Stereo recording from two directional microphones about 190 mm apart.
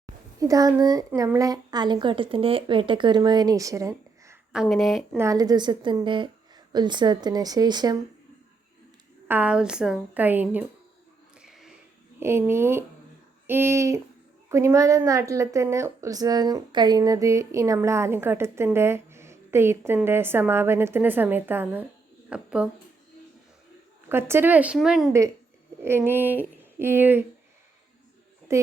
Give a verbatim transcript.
ഇതാണ് നമ്മളെ ആലങ്കോട്ടത്തിൻ്റെ വേട്ടക്കൊരുമകൻ ഈശ്വരൻ. അങ്ങനെ നാല് ദിവസത്തിൻ്റെ ഉത്സവത്തിന് ശേഷം ആ ഉത്സവം കഴിഞ്ഞു. ഇനി ഈ കുനിമാല നാട്ടിൽ തന്നെ ഉത്സവം കഴിയുന്നത് ഈ നമ്മളെ ആലങ്കോട്ടത്തിൻ്റെ തെയ്യത്തിൻ്റെ സമാപനത്തിൻ്റെ സമയത്താണ്. അപ്പം കുറച്ചൊരു വിഷമമുണ്ട്. ഇനി ഈ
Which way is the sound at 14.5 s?
15° right (ahead or behind).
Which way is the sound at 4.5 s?
Centre (ahead or behind).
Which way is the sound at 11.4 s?
Centre (ahead or behind).